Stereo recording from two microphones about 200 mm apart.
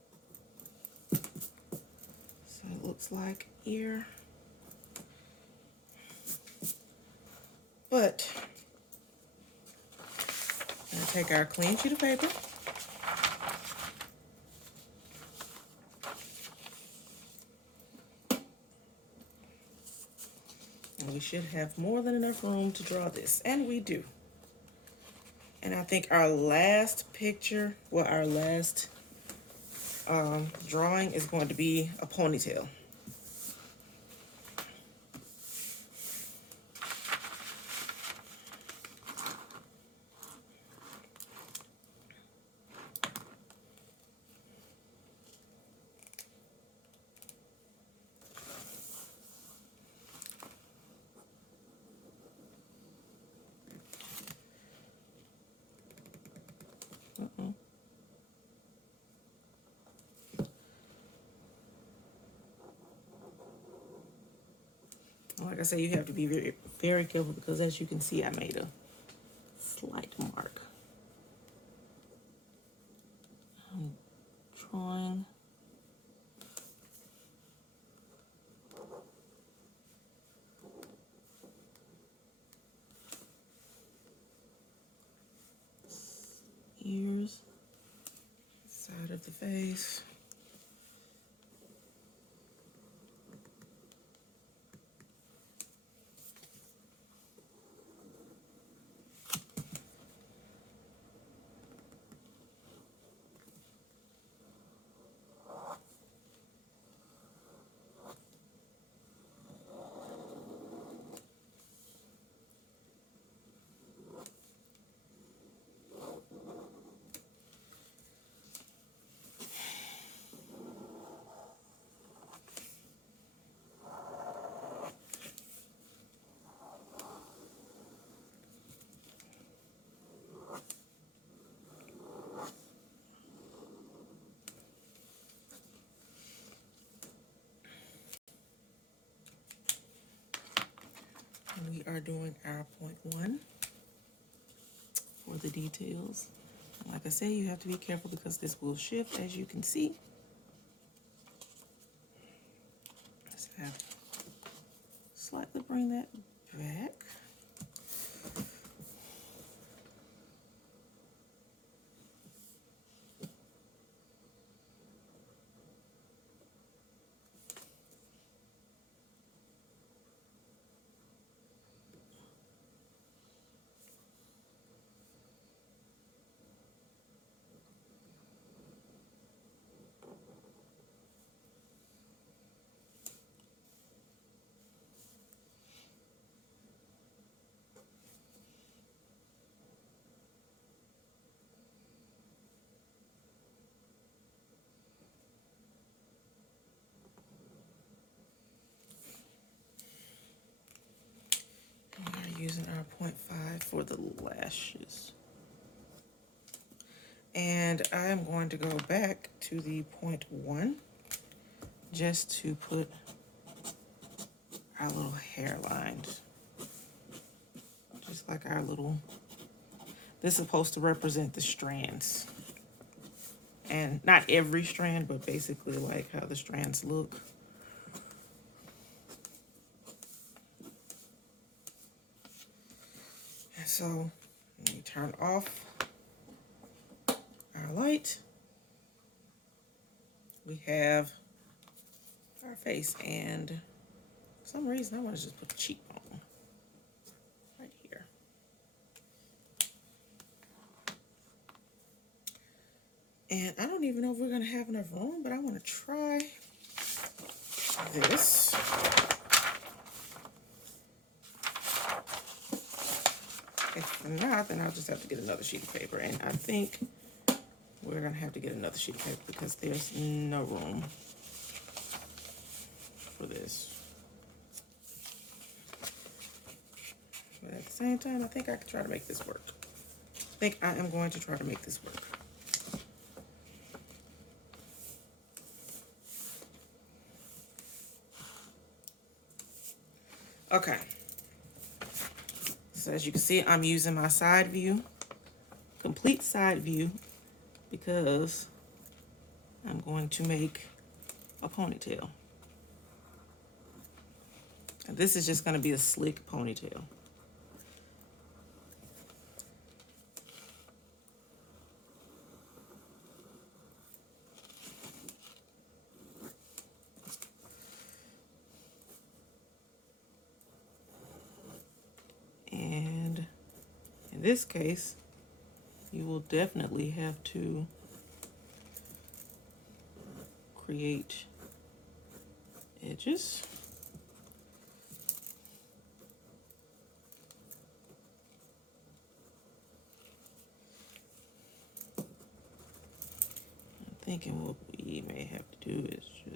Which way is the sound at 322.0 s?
40° left (ahead or behind).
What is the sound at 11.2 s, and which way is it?
Speech, 45° left (ahead or behind).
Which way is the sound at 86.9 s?
30° left (ahead or behind).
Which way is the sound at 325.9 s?
40° left (ahead or behind).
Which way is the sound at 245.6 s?
45° left (ahead or behind).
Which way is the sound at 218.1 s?
40° left (ahead or behind).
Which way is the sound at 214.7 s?
45° left (ahead or behind).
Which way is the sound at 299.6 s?
40° left (ahead or behind).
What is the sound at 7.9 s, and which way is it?
Dishes, 45° left (ahead or behind).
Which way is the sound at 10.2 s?
15° left (ahead or behind).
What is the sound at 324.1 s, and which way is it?
Speech, 40° left (ahead or behind).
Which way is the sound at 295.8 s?
40° left (ahead or behind).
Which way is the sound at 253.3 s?
45° left (ahead or behind).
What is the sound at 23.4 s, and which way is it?
Speech, 50° left (ahead or behind).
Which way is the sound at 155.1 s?
45° left (ahead or behind).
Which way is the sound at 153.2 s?
45° left (ahead or behind).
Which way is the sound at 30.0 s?
40° left (ahead or behind).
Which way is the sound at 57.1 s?
45° left (ahead or behind).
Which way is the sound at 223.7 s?
45° left (ahead or behind).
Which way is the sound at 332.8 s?
40° left (ahead or behind).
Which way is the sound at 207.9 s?
50° left (ahead or behind).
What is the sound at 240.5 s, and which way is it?
Speech, 45° left (ahead or behind).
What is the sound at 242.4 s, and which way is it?
Speech, 45° left (ahead or behind).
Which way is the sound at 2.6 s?
40° left (ahead or behind).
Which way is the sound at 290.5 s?
45° left (ahead or behind).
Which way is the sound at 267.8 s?
40° left (ahead or behind).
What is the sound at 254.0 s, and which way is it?
Speech, 45° left (ahead or behind).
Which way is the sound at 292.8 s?
45° left (ahead or behind).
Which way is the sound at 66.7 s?
30° left (ahead or behind).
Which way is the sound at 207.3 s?
50° left (ahead or behind).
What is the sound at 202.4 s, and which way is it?
Speech, 45° left (ahead or behind).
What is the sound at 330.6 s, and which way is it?
Speech, 40° left (ahead or behind).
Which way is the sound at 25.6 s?
50° left (ahead or behind).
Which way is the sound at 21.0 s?
45° left (ahead or behind).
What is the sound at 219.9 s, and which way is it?
Speech, 40° left (ahead or behind).